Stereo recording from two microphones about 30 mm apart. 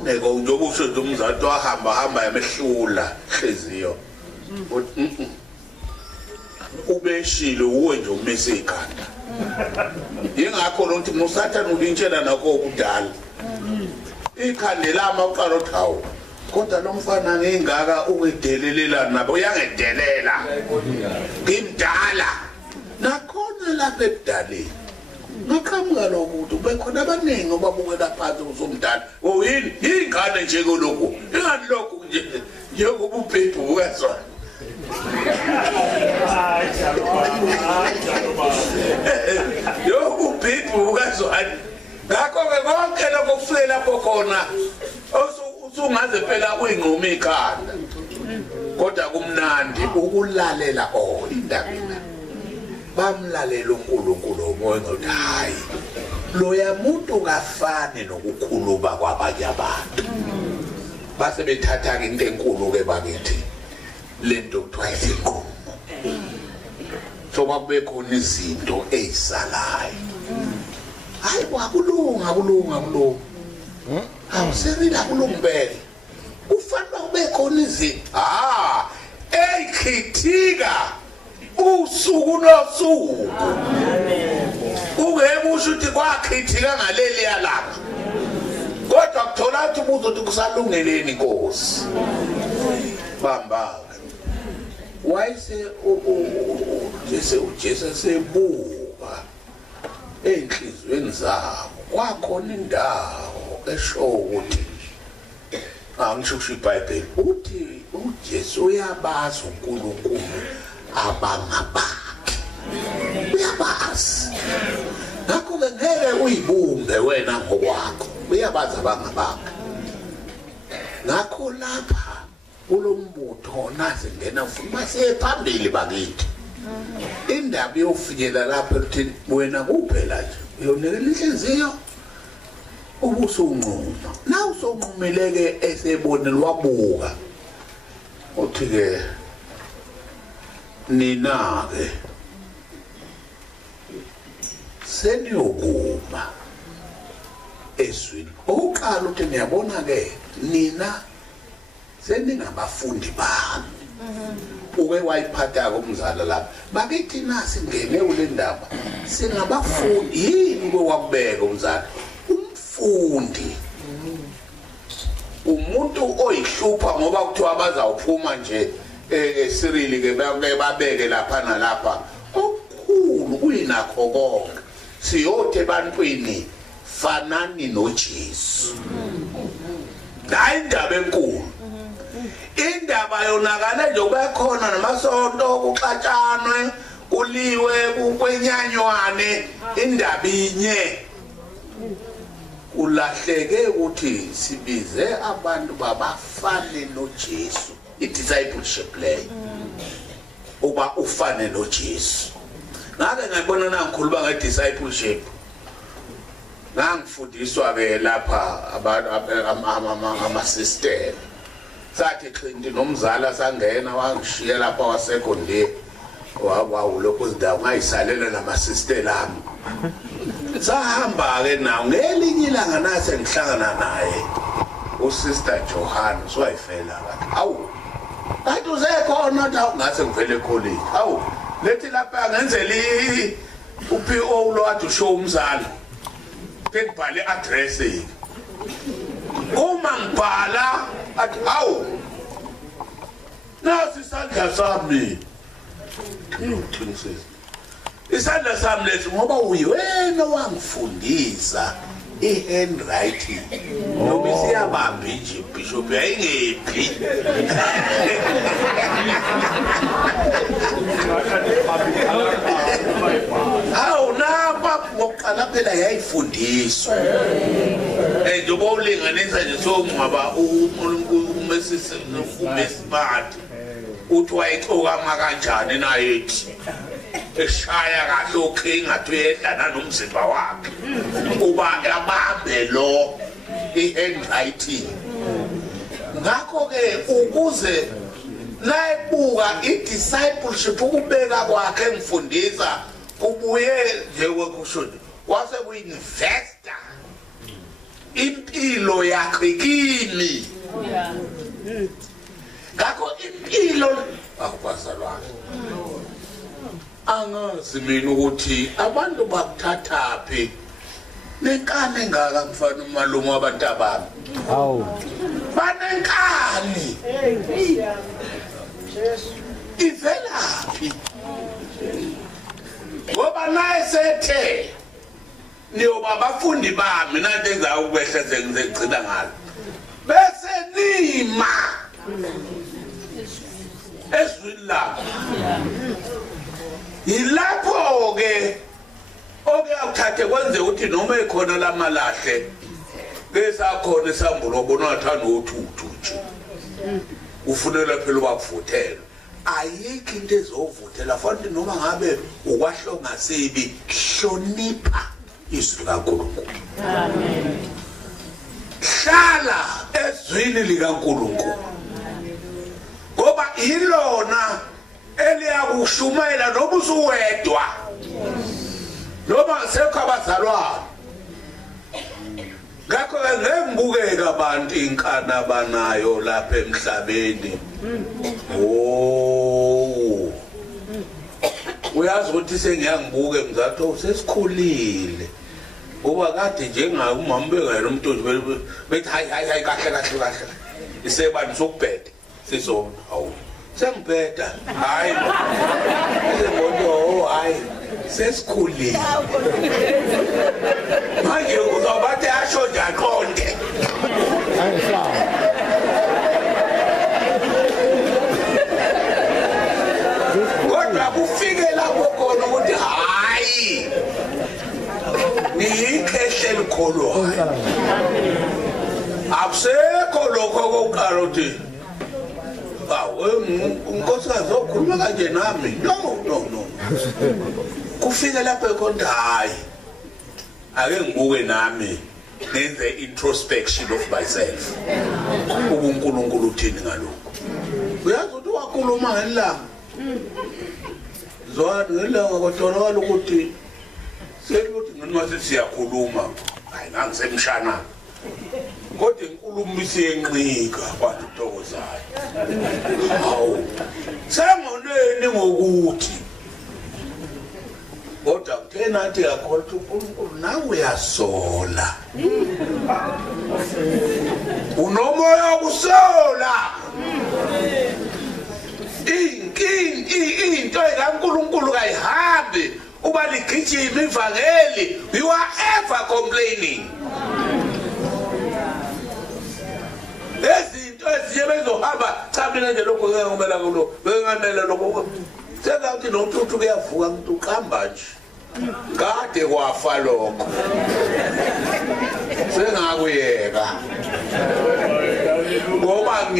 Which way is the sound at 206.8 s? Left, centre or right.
Centre.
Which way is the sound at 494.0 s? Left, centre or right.
Centre.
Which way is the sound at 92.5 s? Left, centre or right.
Centre.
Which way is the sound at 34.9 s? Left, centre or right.
Centre.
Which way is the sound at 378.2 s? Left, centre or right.
Centre.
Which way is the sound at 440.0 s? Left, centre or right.
Centre.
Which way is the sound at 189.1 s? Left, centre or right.
Centre.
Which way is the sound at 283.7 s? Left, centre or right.
Centre.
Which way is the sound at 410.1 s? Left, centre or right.
Centre.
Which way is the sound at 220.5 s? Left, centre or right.
Centre.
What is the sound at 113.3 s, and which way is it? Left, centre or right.
Music, centre.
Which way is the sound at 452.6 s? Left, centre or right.
Centre.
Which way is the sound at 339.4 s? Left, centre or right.
Centre.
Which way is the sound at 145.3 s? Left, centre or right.
Centre.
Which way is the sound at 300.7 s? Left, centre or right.
Right.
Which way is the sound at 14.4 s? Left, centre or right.
Centre.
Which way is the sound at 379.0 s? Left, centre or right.
Centre.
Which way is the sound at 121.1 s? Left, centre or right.
Centre.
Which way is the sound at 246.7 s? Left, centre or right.
Centre.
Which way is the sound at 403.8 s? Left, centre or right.
Centre.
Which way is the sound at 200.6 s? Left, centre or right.
Centre.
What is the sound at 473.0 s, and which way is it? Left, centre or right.
A man's voice, centre.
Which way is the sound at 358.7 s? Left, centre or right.
Centre.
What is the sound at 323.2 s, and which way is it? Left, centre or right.
A man's voice, centre.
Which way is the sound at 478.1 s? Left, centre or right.
Centre.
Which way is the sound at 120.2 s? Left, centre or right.
Right.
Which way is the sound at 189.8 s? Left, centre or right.
Centre.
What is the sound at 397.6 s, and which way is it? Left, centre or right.
Chatter, centre.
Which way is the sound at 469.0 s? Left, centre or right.
Centre.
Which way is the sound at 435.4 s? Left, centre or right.
Centre.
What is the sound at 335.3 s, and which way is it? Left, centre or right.
Chatter, right.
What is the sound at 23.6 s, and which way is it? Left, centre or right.
A woman's voice, centre.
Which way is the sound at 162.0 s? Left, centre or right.
Centre.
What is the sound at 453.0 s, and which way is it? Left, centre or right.
A man's voice, centre.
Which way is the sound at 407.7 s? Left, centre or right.
Centre.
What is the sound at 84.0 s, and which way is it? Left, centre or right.
Speech, centre.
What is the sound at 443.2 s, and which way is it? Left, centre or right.
A man's voice, centre.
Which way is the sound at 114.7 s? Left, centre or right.
Centre.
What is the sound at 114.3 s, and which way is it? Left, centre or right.
Speech, right.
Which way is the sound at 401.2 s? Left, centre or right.
Centre.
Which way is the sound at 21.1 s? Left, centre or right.
Centre.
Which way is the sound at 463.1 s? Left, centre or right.
Centre.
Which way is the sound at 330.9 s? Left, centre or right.
Centre.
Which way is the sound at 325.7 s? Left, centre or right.
Centre.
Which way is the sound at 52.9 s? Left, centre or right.
Centre.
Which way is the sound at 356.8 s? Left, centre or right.
Centre.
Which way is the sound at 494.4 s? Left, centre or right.
Centre.